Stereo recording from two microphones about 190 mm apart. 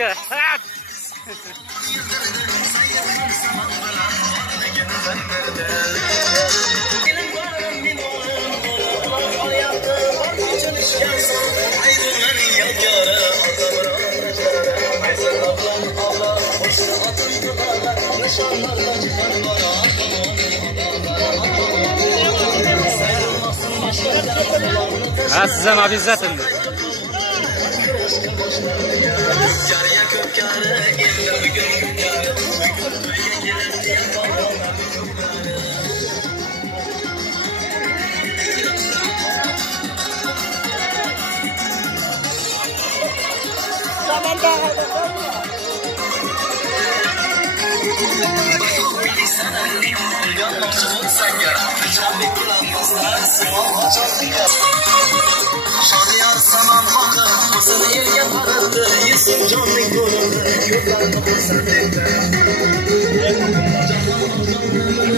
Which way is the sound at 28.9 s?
15° left (ahead or behind).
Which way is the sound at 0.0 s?
5° left (ahead or behind).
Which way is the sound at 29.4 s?
15° left (ahead or behind).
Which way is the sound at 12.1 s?
40° left (ahead or behind).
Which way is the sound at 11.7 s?
20° left (ahead or behind).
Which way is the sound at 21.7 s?
25° left (ahead or behind).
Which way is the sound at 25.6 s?
5° right (ahead or behind).